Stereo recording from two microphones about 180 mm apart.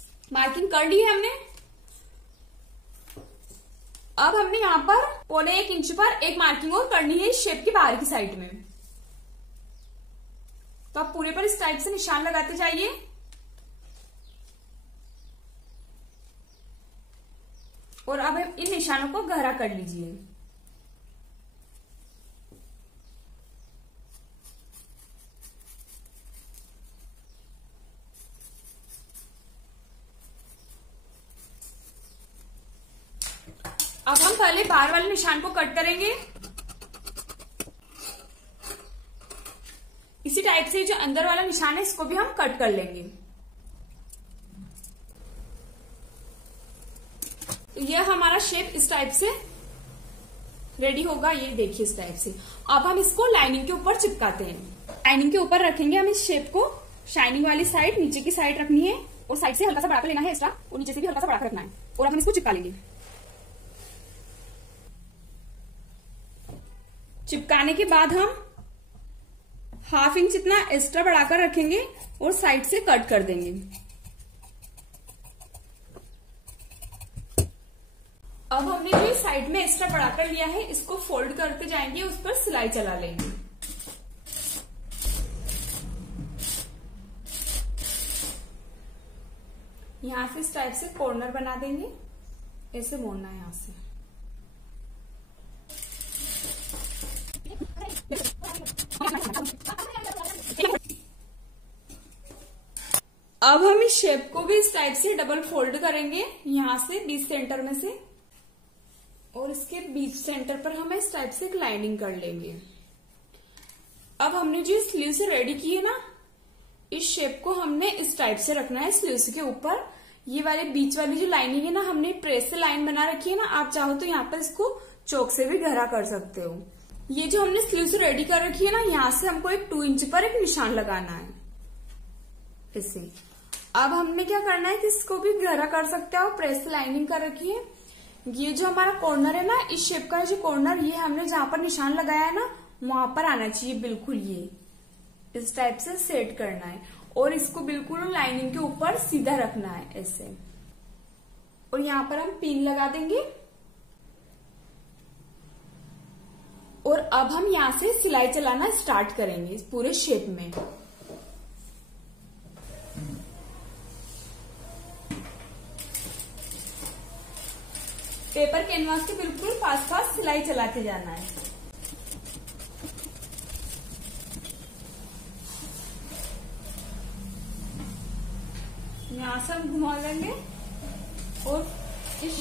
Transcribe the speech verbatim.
Marking कर ली है हमने। अब हमने यहाँ पर पौने एक इंच पर एक मार्किंग और करनी है इस शेप की बाहर की साइड में। तो आप पूरे पर इस टाइप से निशान लगाते जाइए। और अब इन निशानों को गहरा कर लीजिए। अब हम पहले बाहर वाले निशान को कट करेंगे। इसी टाइप से जो अंदर वाला निशान है इसको भी हम कट कर लेंगे। तो यह हमारा शेप इस टाइप से रेडी होगा। ये देखिए इस टाइप से। अब हम इसको लाइनिंग के ऊपर चिपकाते हैं। लाइनिंग के ऊपर रखेंगे हम इस शेप को। शाइनिंग वाली साइड नीचे की साइड रखनी है और साइड से हल्का सा बढ़ाकर लेना है एक्स्ट्रा और नीचे से भी हल्का सा बढ़ाकर रखना है और अब हम इसको चिपका लेंगे। चिपकाने के बाद हम हाफ इंच इतना एक्स्ट्रा बढ़ाकर रखेंगे और साइड से कट कर देंगे। अब हमने जो साइड में एक्स्ट्रा बढ़ाकर लिया है इसको फोल्ड करते जाएंगे, उस पर सिलाई चला लेंगे। यहां से इस टाइप से कॉर्नर बना देंगे। ऐसे मोड़ना है यहां से। अब हम इस शेप को भी इस टाइप से डबल फोल्ड करेंगे यहां से बीच सेंटर में से और इसके बीच सेंटर पर हम इस टाइप से एक लाइनिंग कर लेंगे। अब हमने जो स्लीव से रेडी की है ना, इस शेप को हमने इस टाइप से रखना है स्लीव्स के ऊपर। ये वाले बीच वाली जो लाइनिंग है ना, हमने प्रेस से लाइन बना रखी है ना। आप चाहो तो यहाँ पर इसको चौक से भी गहरा कर सकते हो। ये जो हमने स्लीव से रेडी कर रखी है ना, यहाँ से हमको एक टू इंच पर एक निशान लगाना है इसे। अब हमने क्या करना है कि इसको भी गहरा कर सकते हो। प्रेस से लाइनिंग कर रखी है। ये जो हमारा कॉर्नर है ना, इस शेप का जो कॉर्नर, ये हमने जहां पर निशान लगाया है ना वहां पर आना चाहिए बिल्कुल। ये इस टाइप से सेट करना है और इसको बिल्कुल लाइनिंग के ऊपर सीधा रखना है ऐसे। और यहाँ पर हम पिन लगा देंगे और अब हम यहाँ से सिलाई चलाना स्टार्ट करेंगे इस पूरे शेप में। पेपर कैनवास के बिल्कुल पास पास सिलाई चलाते जाना है। यहाँ से हम घुमा लेंगे और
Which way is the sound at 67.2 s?
50° right (ahead or behind).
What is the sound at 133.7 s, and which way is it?
A woman's voice, 25° right (ahead or behind).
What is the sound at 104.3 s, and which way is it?
A woman's voice, 30° right (ahead or behind).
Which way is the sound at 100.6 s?
30° right (ahead or behind).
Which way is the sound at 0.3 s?
30° right (ahead or behind).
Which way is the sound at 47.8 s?
30° right (ahead or behind).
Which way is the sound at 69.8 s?
45° right (ahead or behind).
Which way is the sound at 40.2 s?
35° right (ahead or behind).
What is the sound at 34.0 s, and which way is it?
A woman's voice, 25° right (ahead or behind).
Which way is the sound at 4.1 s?
25° right (ahead or behind).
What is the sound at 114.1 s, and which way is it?
A woman's voice, 30° right (ahead or behind).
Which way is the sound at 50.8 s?
30° right (ahead or behind).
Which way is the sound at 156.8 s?
20° right (ahead or behind).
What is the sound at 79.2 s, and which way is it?
A woman's voice, 35° right (ahead or behind).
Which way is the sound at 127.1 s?
25° right (ahead or behind).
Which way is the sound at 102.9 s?
30° right (ahead or behind).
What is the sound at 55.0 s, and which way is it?
A woman's voice, 50° right (ahead or behind).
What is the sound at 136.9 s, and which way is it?
A woman's voice, 25° right (ahead or behind).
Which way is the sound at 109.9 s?
30° right (ahead or behind).